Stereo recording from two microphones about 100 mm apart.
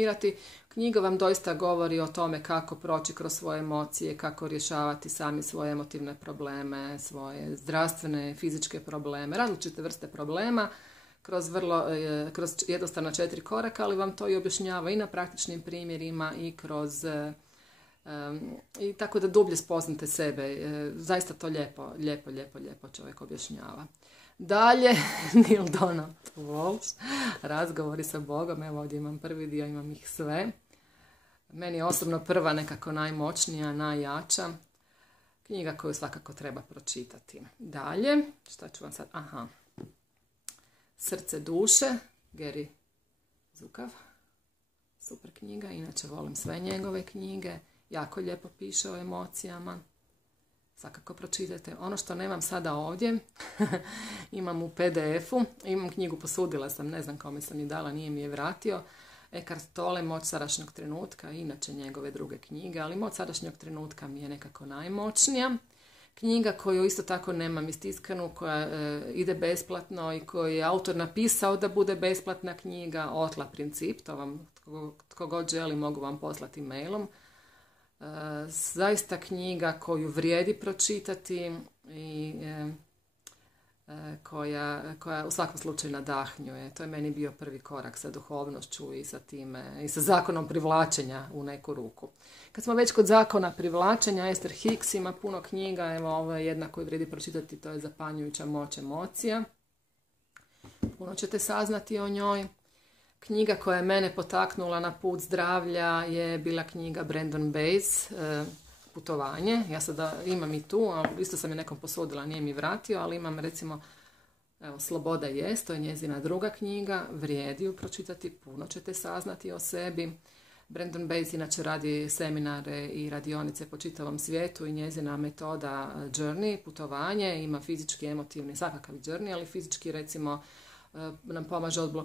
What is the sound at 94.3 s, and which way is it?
Speech, 5° right (ahead or behind).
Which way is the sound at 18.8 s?
5° right (ahead or behind).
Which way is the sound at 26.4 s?
20° right (ahead or behind).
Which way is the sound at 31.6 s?
Centre (ahead or behind).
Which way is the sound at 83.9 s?
Centre (ahead or behind).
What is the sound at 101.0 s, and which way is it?
Speech, centre (ahead or behind).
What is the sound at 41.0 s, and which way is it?
Speech, centre (ahead or behind).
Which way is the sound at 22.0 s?
5° right (ahead or behind).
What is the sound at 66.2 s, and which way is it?
Speech, centre (ahead or behind).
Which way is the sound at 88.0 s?
Centre (ahead or behind).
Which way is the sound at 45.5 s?
5° left (ahead or behind).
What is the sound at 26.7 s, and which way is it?
Speech, 5° right (ahead or behind).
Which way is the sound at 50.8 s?
Centre (ahead or behind).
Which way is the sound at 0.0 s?
5° right (ahead or behind).